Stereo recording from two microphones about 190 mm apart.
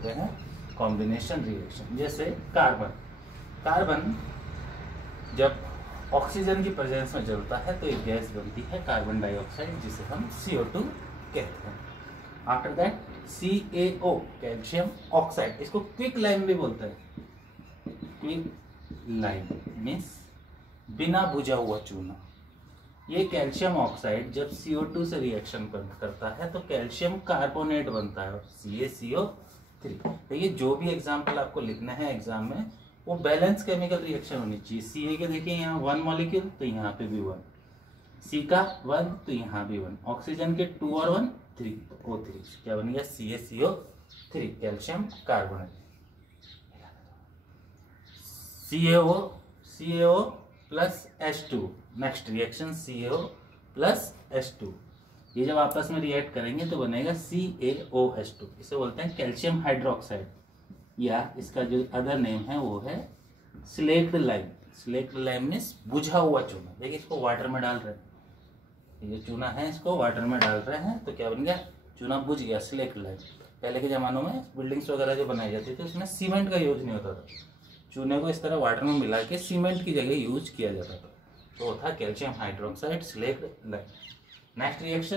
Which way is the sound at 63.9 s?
Centre (ahead or behind).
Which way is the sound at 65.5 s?
15° right (ahead or behind).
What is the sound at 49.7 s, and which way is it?
A man's voice, 10° right (ahead or behind).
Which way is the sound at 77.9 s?
15° right (ahead or behind).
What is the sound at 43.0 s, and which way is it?
Speech, 10° right (ahead or behind).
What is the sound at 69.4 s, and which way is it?
Speech, 5° right (ahead or behind).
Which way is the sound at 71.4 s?
20° right (ahead or behind).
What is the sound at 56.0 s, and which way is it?
Speech, 5° right (ahead or behind).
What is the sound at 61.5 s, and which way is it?
Speech, centre (ahead or behind).